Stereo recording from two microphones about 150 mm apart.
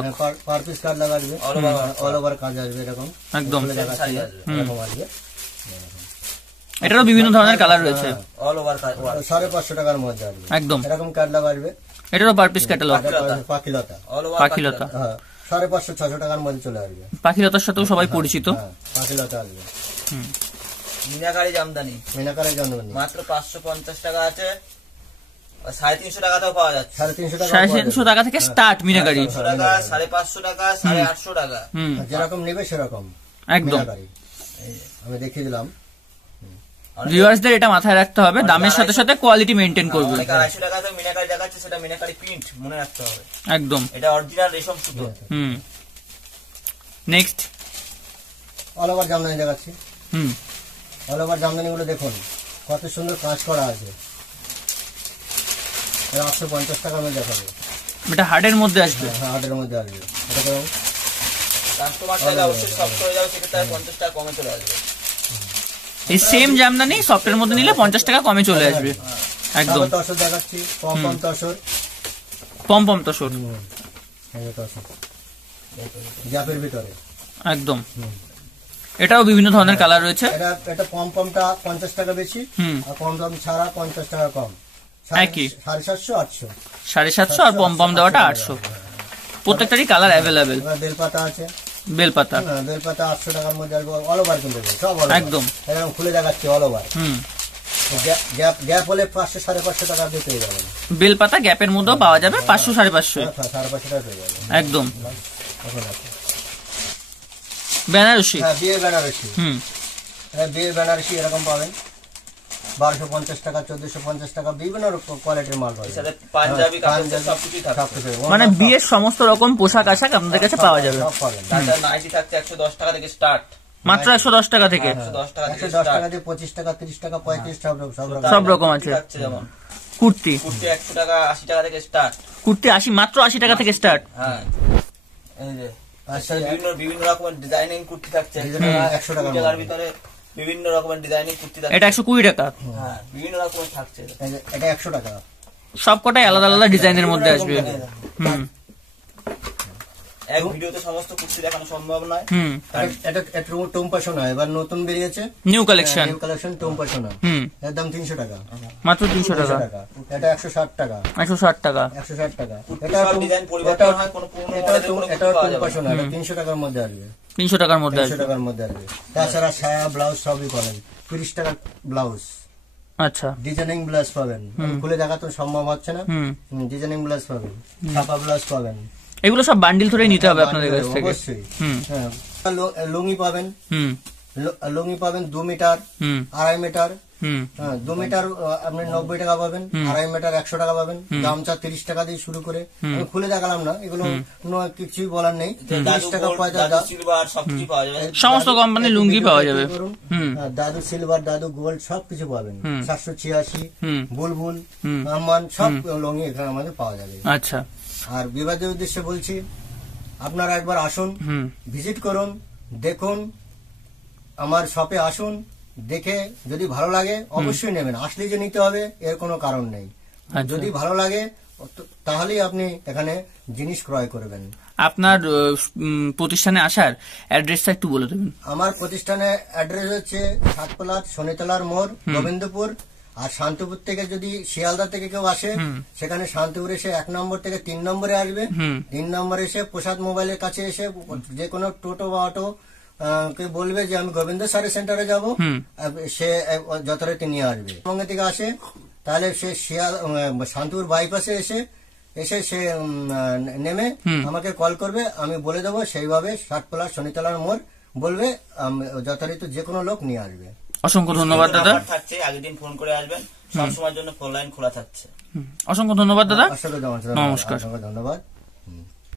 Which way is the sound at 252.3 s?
5° left (ahead or behind).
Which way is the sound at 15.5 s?
15° right (ahead or behind).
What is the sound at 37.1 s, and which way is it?
Speech, centre (ahead or behind).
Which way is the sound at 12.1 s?
Centre (ahead or behind).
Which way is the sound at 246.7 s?
Centre (ahead or behind).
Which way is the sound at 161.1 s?
15° left (ahead or behind).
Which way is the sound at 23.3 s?
20° left (ahead or behind).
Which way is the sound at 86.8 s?
5° right (ahead or behind).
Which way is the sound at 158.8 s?
10° left (ahead or behind).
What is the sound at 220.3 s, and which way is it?
Speech, 5° right (ahead or behind).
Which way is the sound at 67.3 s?
5° right (ahead or behind).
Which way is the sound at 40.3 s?
20° left (ahead or behind).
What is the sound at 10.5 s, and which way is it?
Speech, centre (ahead or behind).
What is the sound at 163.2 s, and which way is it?
Speech, 35° left (ahead or behind).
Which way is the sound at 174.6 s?
5° left (ahead or behind).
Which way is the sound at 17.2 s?
Centre (ahead or behind).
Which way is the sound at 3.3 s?
Centre (ahead or behind).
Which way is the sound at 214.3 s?
Centre (ahead or behind).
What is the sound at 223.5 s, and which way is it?
Speech, 10° right (ahead or behind).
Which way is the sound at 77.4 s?
Centre (ahead or behind).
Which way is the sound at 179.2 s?
10° left (ahead or behind).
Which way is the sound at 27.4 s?
Centre (ahead or behind).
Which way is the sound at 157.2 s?
5° left (ahead or behind).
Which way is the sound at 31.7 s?
5° right (ahead or behind).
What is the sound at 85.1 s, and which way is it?
Speech, centre (ahead or behind).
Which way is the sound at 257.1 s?
15° left (ahead or behind).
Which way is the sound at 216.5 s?
Centre (ahead or behind).